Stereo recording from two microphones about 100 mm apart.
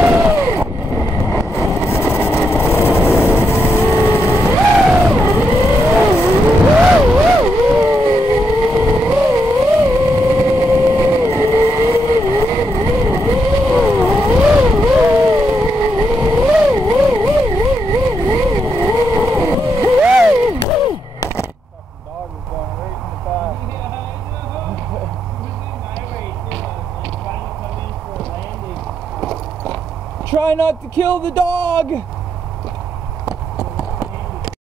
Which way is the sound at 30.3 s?
30° left (ahead or behind).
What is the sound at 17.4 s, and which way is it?
Vehicle, 50° right (ahead or behind).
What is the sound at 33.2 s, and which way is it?
Clip-clop, centre (ahead or behind).